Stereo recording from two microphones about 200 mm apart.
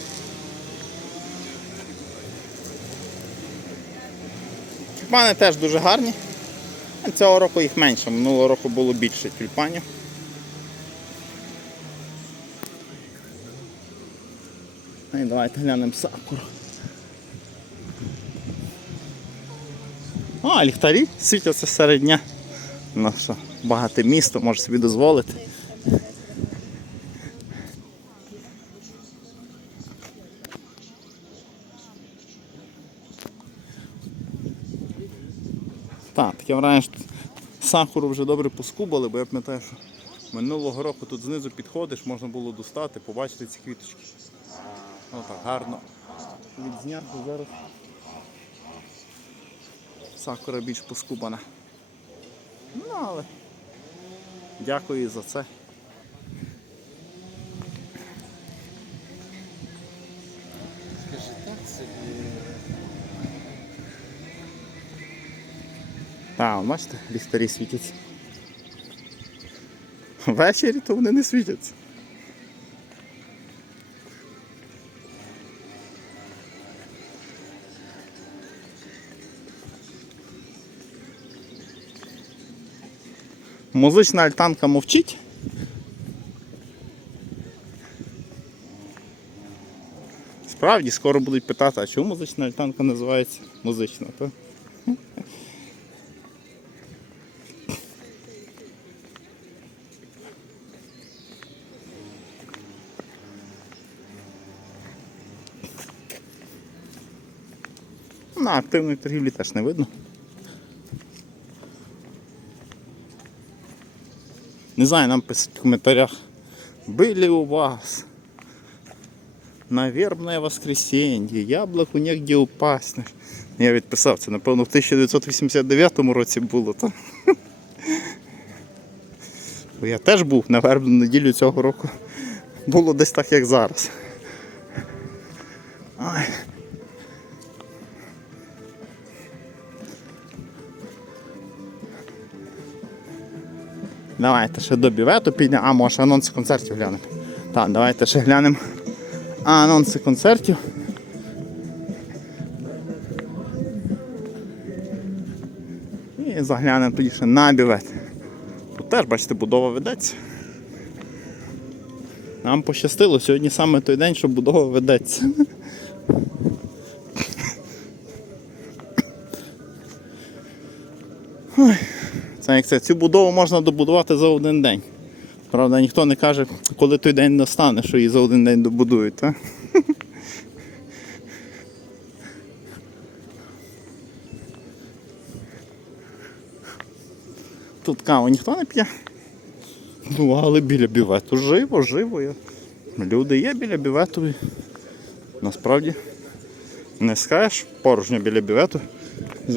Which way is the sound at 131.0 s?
25° left (ahead or behind).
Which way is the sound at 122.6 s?
20° left (ahead or behind).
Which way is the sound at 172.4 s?
20° left (ahead or behind).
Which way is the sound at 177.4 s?
35° left (ahead or behind).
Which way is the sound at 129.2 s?
15° left (ahead or behind).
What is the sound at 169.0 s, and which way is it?
Cough, 20° left (ahead or behind).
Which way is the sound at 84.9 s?
35° left (ahead or behind).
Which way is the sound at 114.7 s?
30° left (ahead or behind).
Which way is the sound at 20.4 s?
35° left (ahead or behind).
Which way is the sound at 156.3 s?
20° left (ahead or behind).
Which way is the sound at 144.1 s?
20° left (ahead or behind).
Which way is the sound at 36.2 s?
35° left (ahead or behind).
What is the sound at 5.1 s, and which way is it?
Speech, 5° left (ahead or behind).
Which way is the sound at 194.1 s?
25° left (ahead or behind).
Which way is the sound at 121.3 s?
45° left (ahead or behind).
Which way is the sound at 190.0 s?
40° left (ahead or behind).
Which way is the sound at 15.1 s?
50° left (ahead or behind).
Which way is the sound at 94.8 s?
40° left (ahead or behind).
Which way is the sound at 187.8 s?
25° left (ahead or behind).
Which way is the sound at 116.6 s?
20° left (ahead or behind).